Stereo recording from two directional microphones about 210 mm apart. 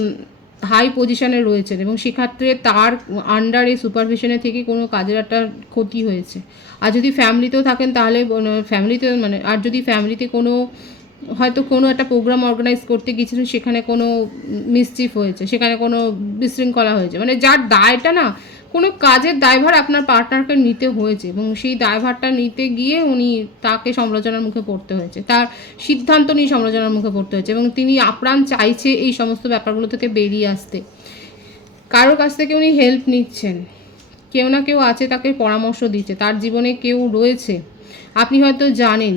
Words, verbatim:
High পজিশনে রয়েছেন এবং সেক্ষেত্রে তার আন্ডারে সুপারভিশনে থেকে কোনো কাজের একটা ক্ষতি হয়েছে। আর যদি ফ্যামিলিতেও থাকেন তাহলে ফ্যামিলিতে মানে আর যদি ফ্যামিলিতে কোনো হয়তো কোনো একটা প্রোগ্রাম অর্গানাইজ করতে গিয়েছিলেন, সেখানে কোনো মিসচিফ হয়েছে, সেখানে কোনো বিশৃঙ্খলা হয়েছে, মানে যার দায়টা না কোনো কাজের দায়ভার আপনার পার্টনারকে নিতে হয়েছে এবং সেই দায়ভারটা নিতে গিয়ে উনি তাকে সমালোচনার মুখে পড়তে হয়েছে, তার সিদ্ধান্ত নিয়ে সমালোচনার মুখে পড়তে হয়েছে এবং তিনি আপ্রাণ চাইছে এই সমস্ত ব্যাপারগুলো থেকে বেরিয়ে আসতে। কারোর কাছ থেকে উনি হেল্প নিচ্ছেন, কেউ না কেউ আছে তাকে পরামর্শ দিচ্ছে, তার জীবনে কেউ রয়েছে, আপনি হয়তো জানেন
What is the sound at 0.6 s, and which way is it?
Speech, 55° left (ahead or behind).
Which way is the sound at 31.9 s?
50° left (ahead or behind).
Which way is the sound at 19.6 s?
50° left (ahead or behind).